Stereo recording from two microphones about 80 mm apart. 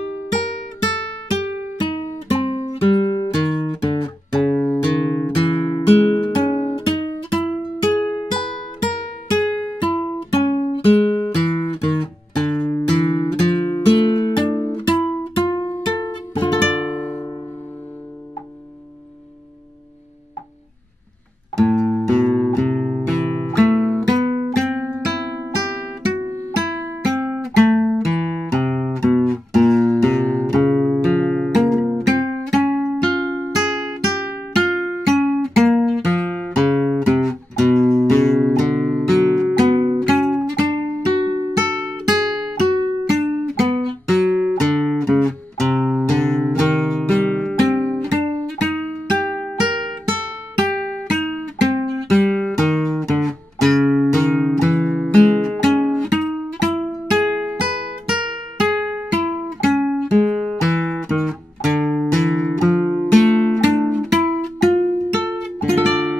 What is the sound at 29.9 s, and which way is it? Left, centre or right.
Music, centre.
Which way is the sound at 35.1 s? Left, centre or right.
Centre.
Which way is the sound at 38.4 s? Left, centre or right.
Centre.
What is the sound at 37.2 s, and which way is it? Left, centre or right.
Music, centre.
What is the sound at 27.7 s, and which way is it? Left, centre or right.
Music, centre.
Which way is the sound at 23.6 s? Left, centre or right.
Centre.